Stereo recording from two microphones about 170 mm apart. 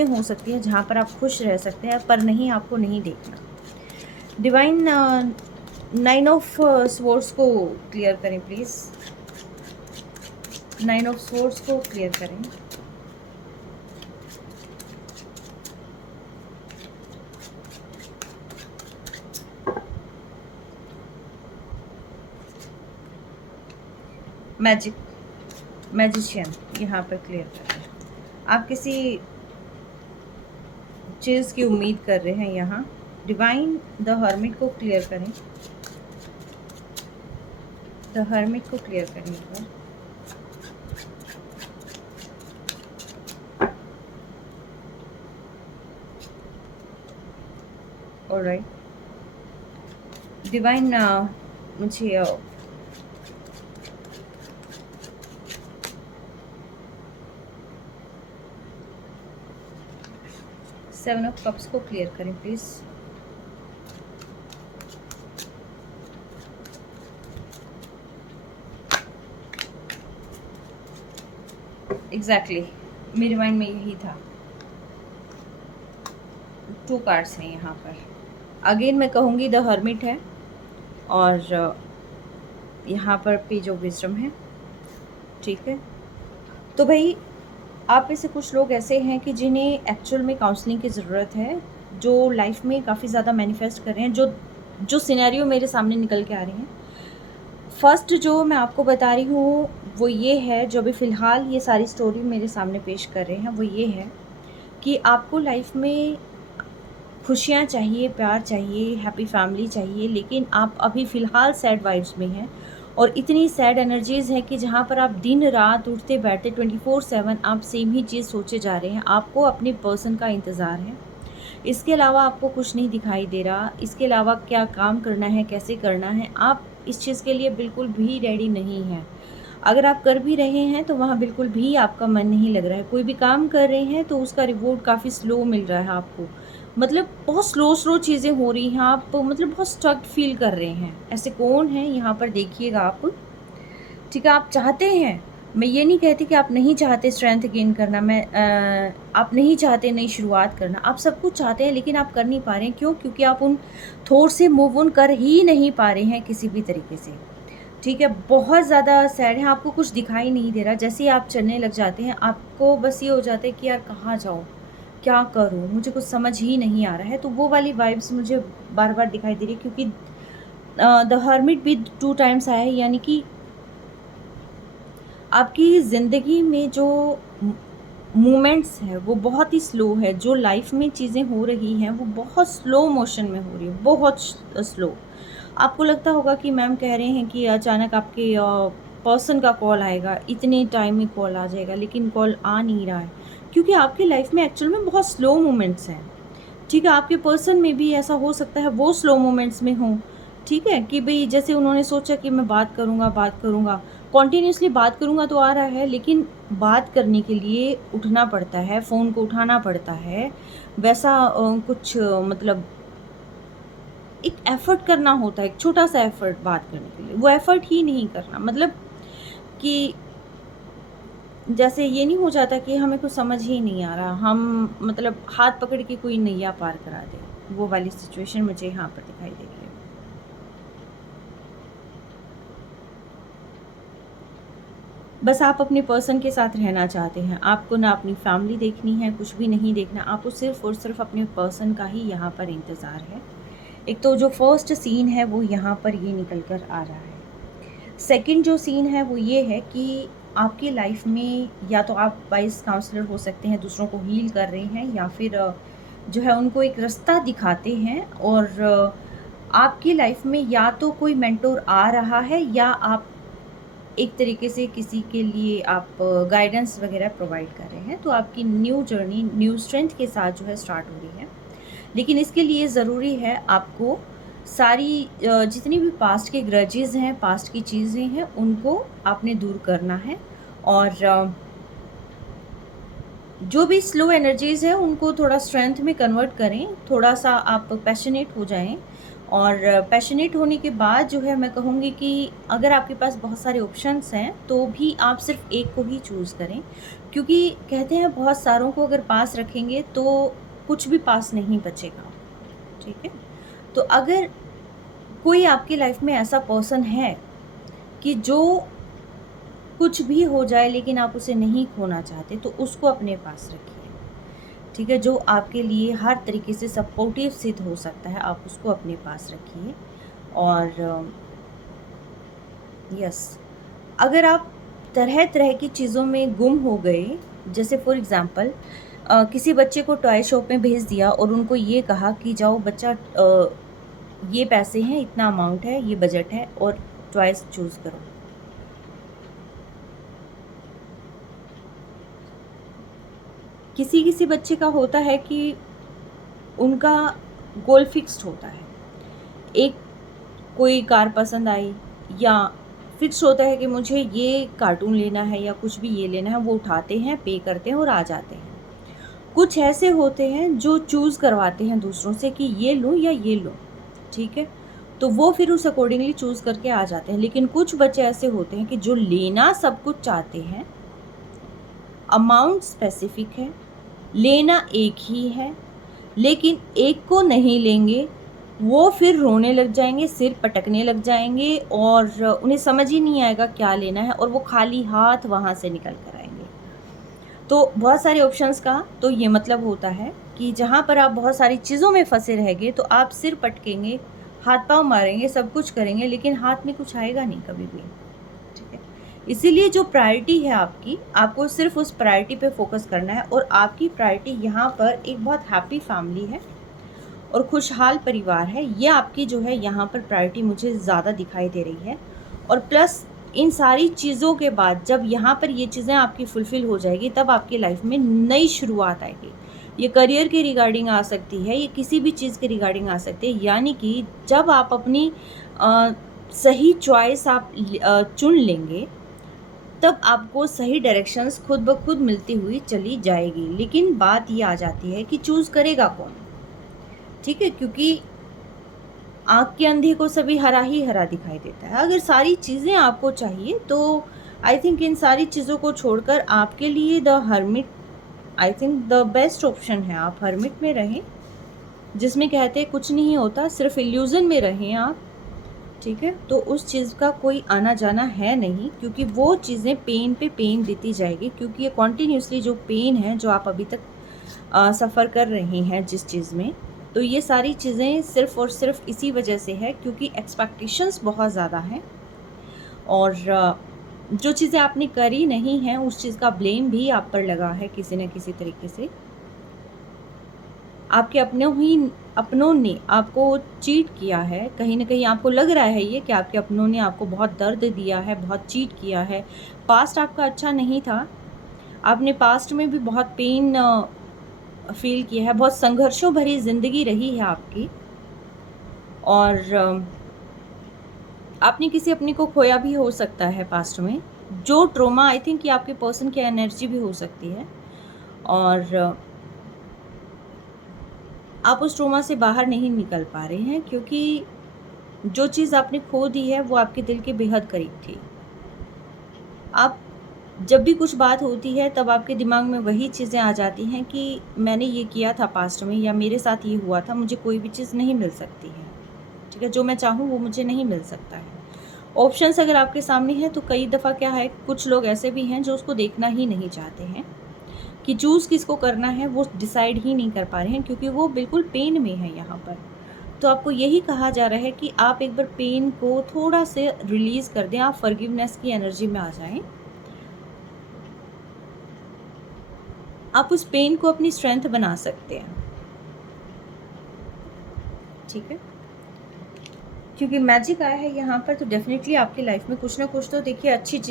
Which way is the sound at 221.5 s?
40° right (ahead or behind).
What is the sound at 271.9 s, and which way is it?
A woman's voice, 55° right (ahead or behind).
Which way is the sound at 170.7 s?
40° right (ahead or behind).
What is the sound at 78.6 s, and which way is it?
A woman's voice, 50° right (ahead or behind).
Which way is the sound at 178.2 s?
35° right (ahead or behind).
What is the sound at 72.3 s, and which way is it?
A woman's voice, 60° right (ahead or behind).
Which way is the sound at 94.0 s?
45° right (ahead or behind).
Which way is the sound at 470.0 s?
35° right (ahead or behind).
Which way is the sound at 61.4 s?
55° right (ahead or behind).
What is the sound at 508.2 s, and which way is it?
A woman's voice, 40° right (ahead or behind).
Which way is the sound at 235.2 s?
35° right (ahead or behind).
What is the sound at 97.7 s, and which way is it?
A woman's voice, 30° right (ahead or behind).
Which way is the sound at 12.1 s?
40° right (ahead or behind).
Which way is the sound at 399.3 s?
50° right (ahead or behind).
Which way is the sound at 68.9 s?
30° right (ahead or behind).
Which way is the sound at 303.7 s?
50° right (ahead or behind).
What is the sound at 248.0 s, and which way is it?
A woman's voice, 70° right (ahead or behind).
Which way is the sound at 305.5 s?
50° right (ahead or behind).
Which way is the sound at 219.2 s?
35° right (ahead or behind).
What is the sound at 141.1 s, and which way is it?
A woman's voice, 40° right (ahead or behind).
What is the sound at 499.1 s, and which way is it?
A woman's voice, 40° right (ahead or behind).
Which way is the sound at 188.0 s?
40° right (ahead or behind).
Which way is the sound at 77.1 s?
60° right (ahead or behind).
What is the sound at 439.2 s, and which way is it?
A woman's voice, 45° right (ahead or behind).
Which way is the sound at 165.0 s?
50° right (ahead or behind).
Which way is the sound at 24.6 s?
60° right (ahead or behind).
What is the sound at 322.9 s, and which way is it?
A woman's voice, 55° right (ahead or behind).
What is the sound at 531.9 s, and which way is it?
A woman's voice, 35° right (ahead or behind).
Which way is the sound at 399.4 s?
50° right (ahead or behind).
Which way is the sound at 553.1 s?
40° right (ahead or behind).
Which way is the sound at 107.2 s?
45° right (ahead or behind).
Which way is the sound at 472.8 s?
35° right (ahead or behind).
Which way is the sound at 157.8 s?
60° right (ahead or behind).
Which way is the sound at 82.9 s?
40° right (ahead or behind).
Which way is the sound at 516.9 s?
35° right (ahead or behind).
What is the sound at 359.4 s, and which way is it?
A woman's voice, 35° right (ahead or behind).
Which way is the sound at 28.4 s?
60° right (ahead or behind).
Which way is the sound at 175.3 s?
35° right (ahead or behind).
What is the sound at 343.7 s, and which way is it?
A woman's voice, 30° right (ahead or behind).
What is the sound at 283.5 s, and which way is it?
A woman's voice, 55° right (ahead or behind).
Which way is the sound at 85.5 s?
45° right (ahead or behind).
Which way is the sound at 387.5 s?
40° right (ahead or behind).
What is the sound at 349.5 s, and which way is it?
A woman's voice, 35° right (ahead or behind).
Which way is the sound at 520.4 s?
40° right (ahead or behind).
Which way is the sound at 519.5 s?
40° right (ahead or behind).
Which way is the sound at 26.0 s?
55° right (ahead or behind).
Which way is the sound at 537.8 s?
35° right (ahead or behind).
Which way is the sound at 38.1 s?
55° right (ahead or behind).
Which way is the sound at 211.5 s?
40° right (ahead or behind).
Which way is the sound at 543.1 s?
45° right (ahead or behind).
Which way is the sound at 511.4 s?
40° right (ahead or behind).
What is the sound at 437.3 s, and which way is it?
A woman's voice, 50° right (ahead or behind).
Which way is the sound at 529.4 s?
40° right (ahead or behind).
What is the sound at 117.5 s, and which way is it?
A woman's voice, 35° right (ahead or behind).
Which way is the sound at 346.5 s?
40° right (ahead or behind).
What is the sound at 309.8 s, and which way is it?
A woman's voice, 60° right (ahead or behind).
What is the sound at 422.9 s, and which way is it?
A woman's voice, 35° right (ahead or behind).